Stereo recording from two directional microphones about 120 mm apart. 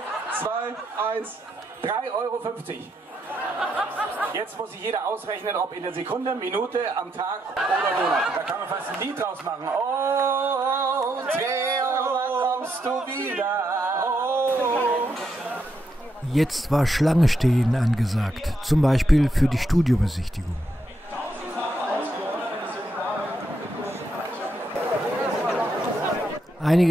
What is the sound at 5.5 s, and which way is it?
A man's voice, 20° right (ahead or behind).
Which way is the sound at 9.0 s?
20° right (ahead or behind).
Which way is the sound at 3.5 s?
10° right (ahead or behind).